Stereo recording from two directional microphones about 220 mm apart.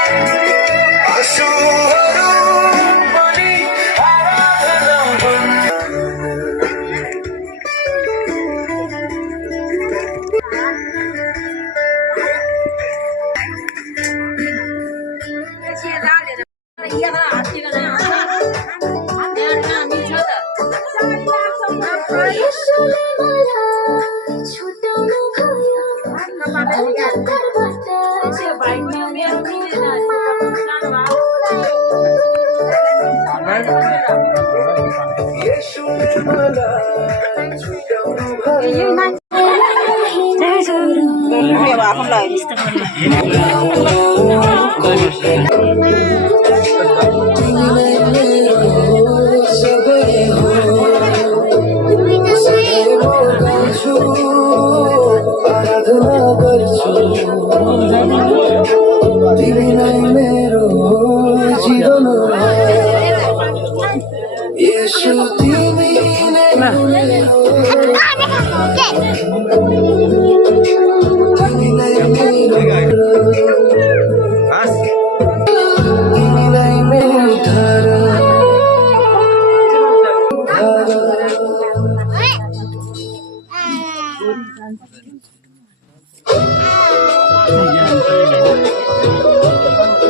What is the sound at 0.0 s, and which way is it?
Music, 50° right (ahead or behind).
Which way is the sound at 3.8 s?
35° right (ahead or behind).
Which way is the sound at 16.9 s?
20° left (ahead or behind).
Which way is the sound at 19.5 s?
30° left (ahead or behind).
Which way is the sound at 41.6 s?
15° left (ahead or behind).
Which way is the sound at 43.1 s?
20° left (ahead or behind).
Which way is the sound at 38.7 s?
10° left (ahead or behind).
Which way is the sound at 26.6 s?
40° left (ahead or behind).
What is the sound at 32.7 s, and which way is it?
Music, 25° left (ahead or behind).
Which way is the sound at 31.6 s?
30° left (ahead or behind).